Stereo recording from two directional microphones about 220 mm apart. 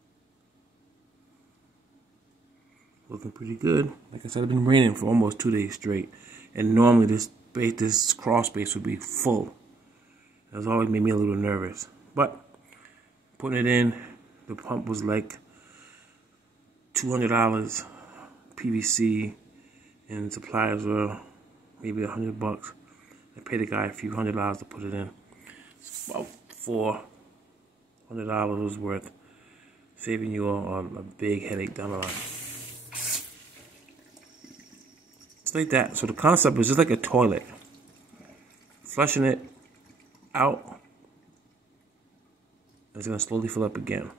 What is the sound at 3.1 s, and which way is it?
Speech, 15° right (ahead or behind).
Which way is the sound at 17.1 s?
10° right (ahead or behind).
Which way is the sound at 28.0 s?
10° right (ahead or behind).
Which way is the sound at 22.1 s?
5° right (ahead or behind).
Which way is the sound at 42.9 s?
10° right (ahead or behind).